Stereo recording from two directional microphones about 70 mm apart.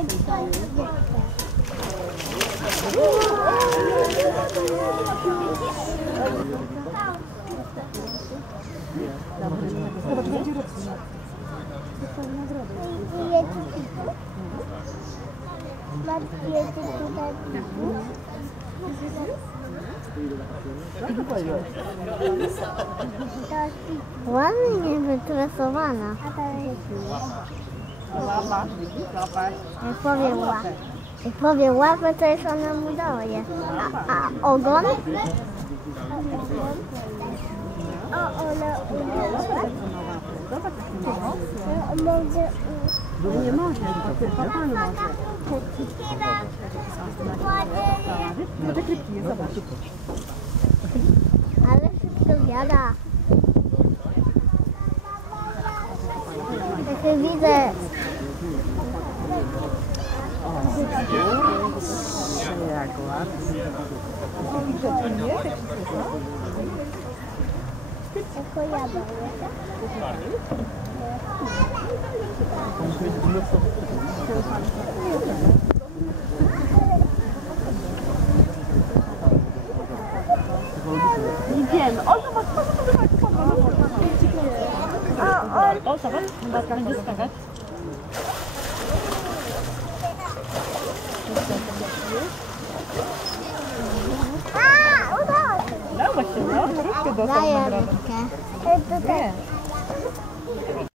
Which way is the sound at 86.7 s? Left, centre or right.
Right.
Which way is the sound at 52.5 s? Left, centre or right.
Right.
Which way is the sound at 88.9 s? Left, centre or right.
Centre.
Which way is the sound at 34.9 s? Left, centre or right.
Right.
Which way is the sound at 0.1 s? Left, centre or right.
Right.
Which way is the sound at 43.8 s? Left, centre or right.
Right.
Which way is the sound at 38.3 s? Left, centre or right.
Right.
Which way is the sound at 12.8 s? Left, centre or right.
Right.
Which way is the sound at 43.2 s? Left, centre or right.
Right.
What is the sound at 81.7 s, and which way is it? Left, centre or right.
Speech, right.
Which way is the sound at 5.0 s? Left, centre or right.
Right.